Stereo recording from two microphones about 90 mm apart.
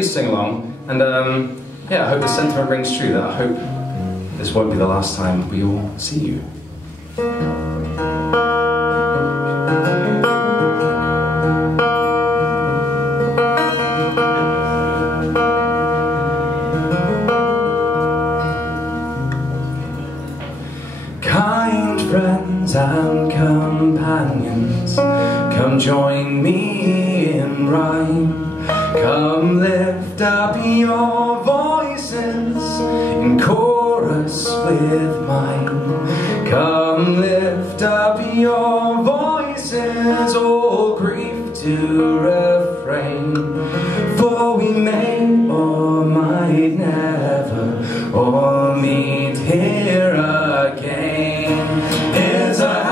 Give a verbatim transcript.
Sing along, and um, yeah, I hope the sentiment rings true, that I hope this won't be the last time we all see you. Kind friends and companions, come join me in rhyme. Come lift up your voices in chorus with mine. Come lift up your voices, all grief to refrain. For we may or might never or meet here again.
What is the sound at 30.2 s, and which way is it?
A capella, 30° left (ahead or behind).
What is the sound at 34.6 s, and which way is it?
A capella, 25° left (ahead or behind).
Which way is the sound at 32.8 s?
25° left (ahead or behind).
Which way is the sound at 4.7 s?
25° left (ahead or behind).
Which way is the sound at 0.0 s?
25° left (ahead or behind).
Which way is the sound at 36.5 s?
25° left (ahead or behind).